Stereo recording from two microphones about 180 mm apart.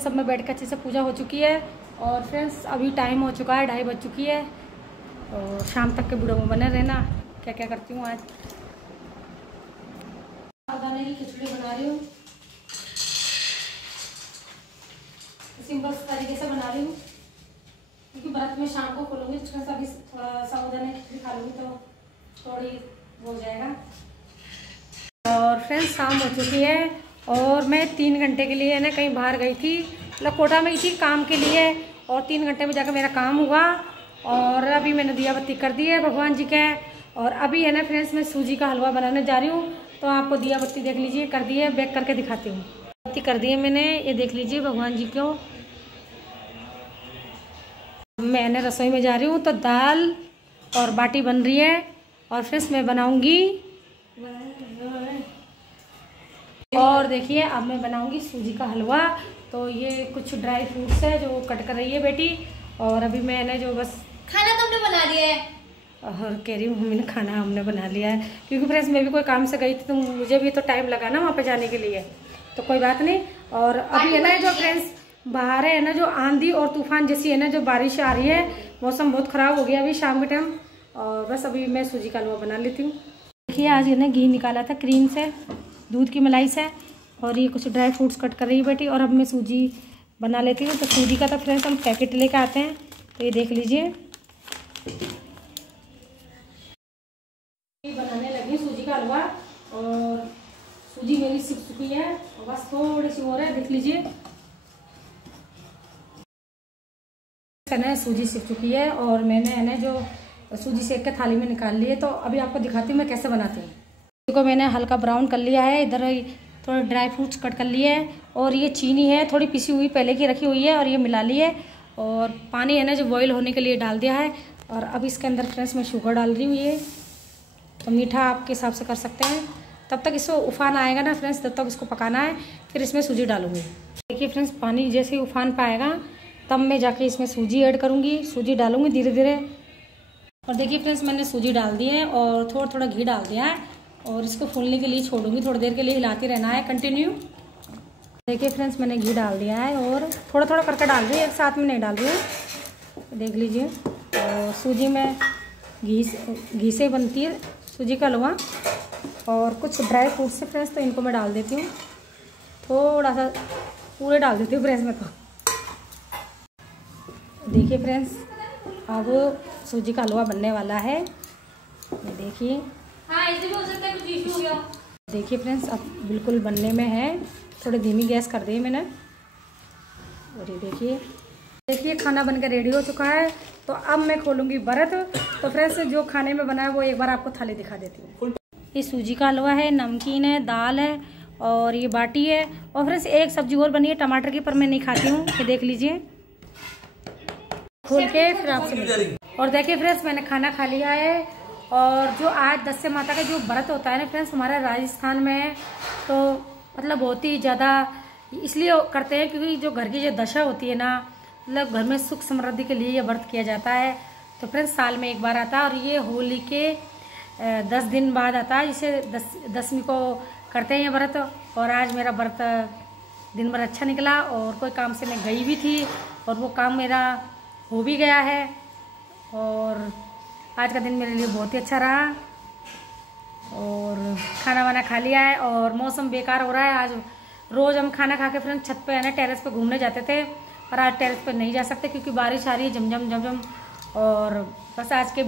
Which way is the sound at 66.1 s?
Centre (ahead or behind).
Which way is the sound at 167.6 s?
5° left (ahead or behind).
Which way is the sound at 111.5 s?
15° right (ahead or behind).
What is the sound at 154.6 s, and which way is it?
Speech, 10° left (ahead or behind).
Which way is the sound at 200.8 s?
15° right (ahead or behind).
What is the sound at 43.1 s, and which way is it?
A woman's voice, 5° right (ahead or behind).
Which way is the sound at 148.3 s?
5° left (ahead or behind).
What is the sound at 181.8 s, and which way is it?
A woman's voice, 15° right (ahead or behind).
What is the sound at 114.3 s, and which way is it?
A woman's voice, centre (ahead or behind).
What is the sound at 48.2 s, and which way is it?
A woman's voice, 5° left (ahead or behind).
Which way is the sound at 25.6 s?
Centre (ahead or behind).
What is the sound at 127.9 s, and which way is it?
A woman's voice, 5° left (ahead or behind).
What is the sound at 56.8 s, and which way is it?
A woman's voice, 5° left (ahead or behind).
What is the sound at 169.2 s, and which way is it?
A woman's voice, centre (ahead or behind).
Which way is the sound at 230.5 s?
10° right (ahead or behind).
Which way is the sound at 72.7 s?
10° right (ahead or behind).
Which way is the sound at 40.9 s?
10° left (ahead or behind).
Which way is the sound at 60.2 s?
10° left (ahead or behind).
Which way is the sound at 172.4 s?
5° left (ahead or behind).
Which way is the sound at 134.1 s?
5° right (ahead or behind).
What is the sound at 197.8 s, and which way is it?
A woman's voice, 5° right (ahead or behind).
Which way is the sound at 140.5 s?
40° right (ahead or behind).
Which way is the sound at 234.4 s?
5° right (ahead or behind).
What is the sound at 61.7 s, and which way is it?
A woman's voice, 10° left (ahead or behind).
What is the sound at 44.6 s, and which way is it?
A woman's voice, centre (ahead or behind).